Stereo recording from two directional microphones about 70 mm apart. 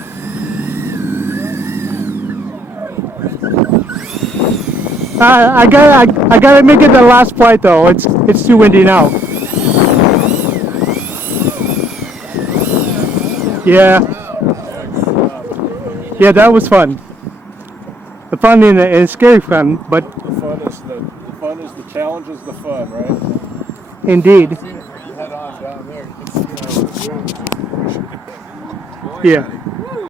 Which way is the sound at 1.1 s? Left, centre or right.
Right.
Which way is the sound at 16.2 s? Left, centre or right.
Right.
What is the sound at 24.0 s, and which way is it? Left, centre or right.
Speech, right.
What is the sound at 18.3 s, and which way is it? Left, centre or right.
Speech, right.